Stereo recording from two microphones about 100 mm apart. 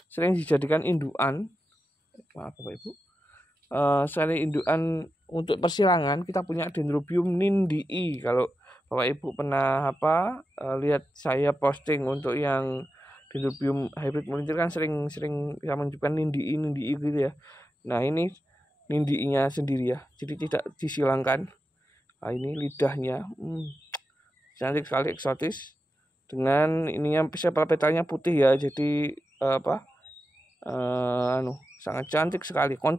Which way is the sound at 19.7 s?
35° left (ahead or behind).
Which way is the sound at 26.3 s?
25° left (ahead or behind).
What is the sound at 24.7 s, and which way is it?
Speech, 20° left (ahead or behind).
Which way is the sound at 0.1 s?
15° left (ahead or behind).